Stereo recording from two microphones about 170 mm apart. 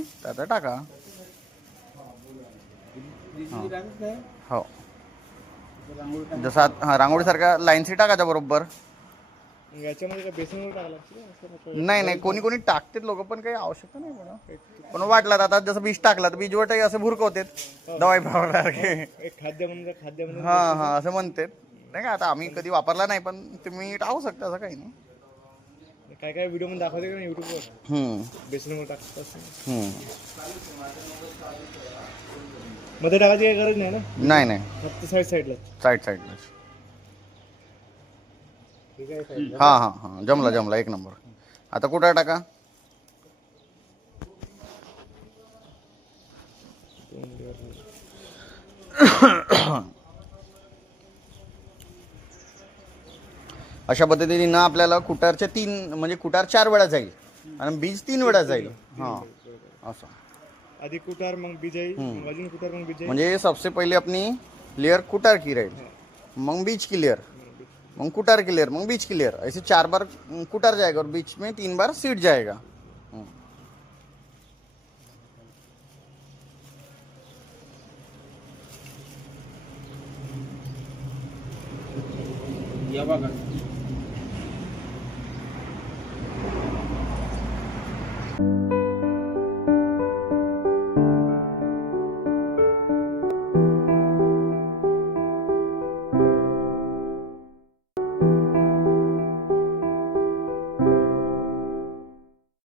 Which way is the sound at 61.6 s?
70° left (ahead or behind).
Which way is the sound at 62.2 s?
70° left (ahead or behind).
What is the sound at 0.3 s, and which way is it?
Speech, 5° left (ahead or behind).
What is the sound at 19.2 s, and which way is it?
Speech, 60° left (ahead or behind).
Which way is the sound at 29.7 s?
Centre (ahead or behind).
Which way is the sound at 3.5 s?
Centre (ahead or behind).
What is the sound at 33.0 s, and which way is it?
A man's voice, 60° left (ahead or behind).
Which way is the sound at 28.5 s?
70° left (ahead or behind).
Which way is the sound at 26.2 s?
65° left (ahead or behind).